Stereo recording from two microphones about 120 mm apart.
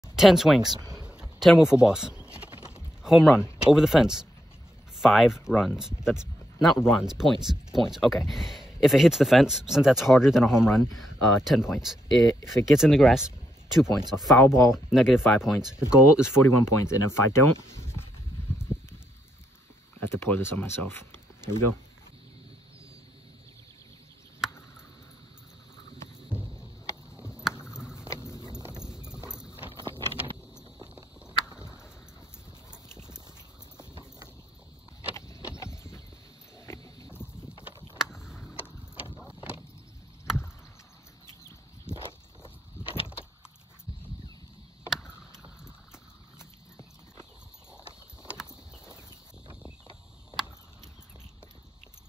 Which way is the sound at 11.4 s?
Centre (ahead or behind).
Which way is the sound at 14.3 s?
15° left (ahead or behind).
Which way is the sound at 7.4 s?
5° right (ahead or behind).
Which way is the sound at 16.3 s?
20° left (ahead or behind).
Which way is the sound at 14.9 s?
5° right (ahead or behind).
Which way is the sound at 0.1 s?
5° right (ahead or behind).